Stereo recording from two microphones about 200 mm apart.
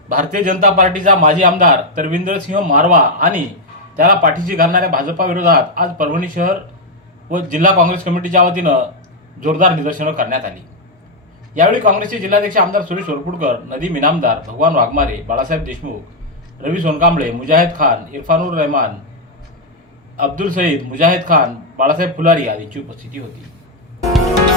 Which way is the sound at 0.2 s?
40° right (ahead or behind).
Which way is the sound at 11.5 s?
40° right (ahead or behind).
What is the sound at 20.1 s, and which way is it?
A man's voice, 40° right (ahead or behind).